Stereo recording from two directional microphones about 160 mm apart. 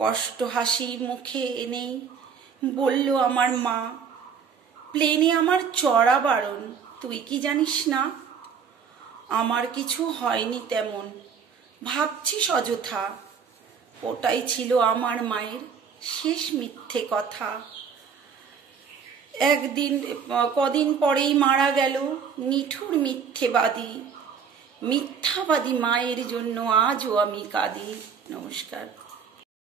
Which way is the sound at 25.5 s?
10° left (ahead or behind).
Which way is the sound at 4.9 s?
5° left (ahead or behind).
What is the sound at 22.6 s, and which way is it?
A woman's voice, 30° right (ahead or behind).